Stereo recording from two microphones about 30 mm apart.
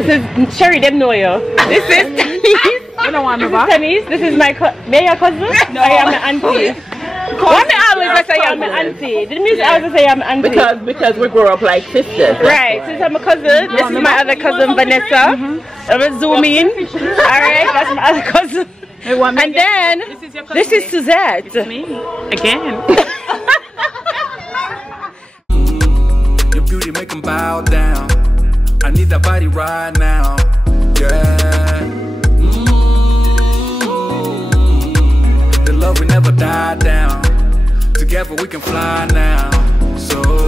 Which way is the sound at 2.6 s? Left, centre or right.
Centre.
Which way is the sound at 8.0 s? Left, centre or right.
Left.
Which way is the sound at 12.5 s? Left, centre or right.
Centre.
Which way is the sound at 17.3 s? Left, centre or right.
Left.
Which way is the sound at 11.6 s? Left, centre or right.
Right.